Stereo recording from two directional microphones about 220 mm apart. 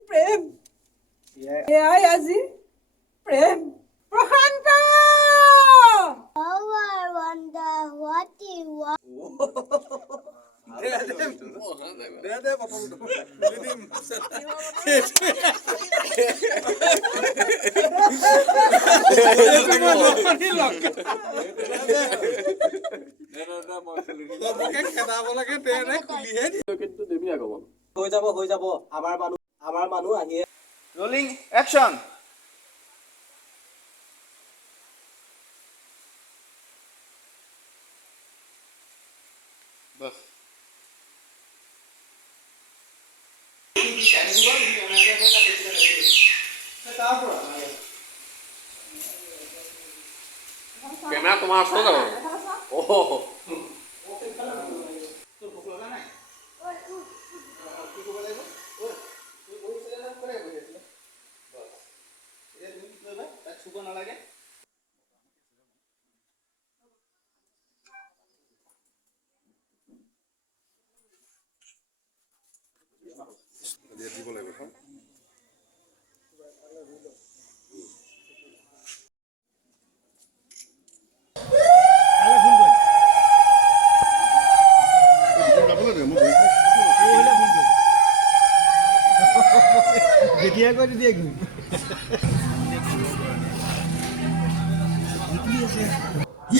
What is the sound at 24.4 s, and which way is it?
Speech, 55° left (ahead or behind).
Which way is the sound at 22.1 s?
10° right (ahead or behind).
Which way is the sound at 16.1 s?
40° right (ahead or behind).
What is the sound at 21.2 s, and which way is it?
Speech, 30° right (ahead or behind).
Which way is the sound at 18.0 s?
20° right (ahead or behind).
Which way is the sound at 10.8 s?
50° left (ahead or behind).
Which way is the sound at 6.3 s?
Centre (ahead or behind).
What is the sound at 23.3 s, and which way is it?
Speech, 30° right (ahead or behind).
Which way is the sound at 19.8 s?
10° right (ahead or behind).